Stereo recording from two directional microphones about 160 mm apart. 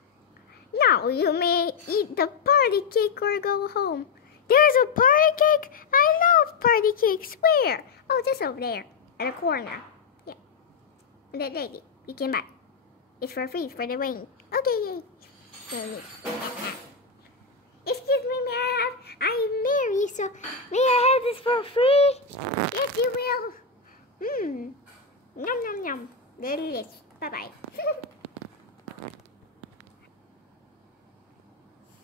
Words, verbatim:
Now you may eat the party cake or go home. There's a party cake? I love party cakes. Where? Oh, just over there, at the corner. Yeah. And that lady, you can buy. It's for free for the rain. Okay, yay. Excuse me, may I have? I'm Mary, so may I have this for free? Yes, you will. Mmm. Yum, yum, yum. Delicious. Bye-bye.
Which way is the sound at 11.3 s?
75° left (ahead or behind).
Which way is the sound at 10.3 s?
80° left.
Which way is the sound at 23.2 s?
70° left (ahead or behind).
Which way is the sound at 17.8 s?
80° left.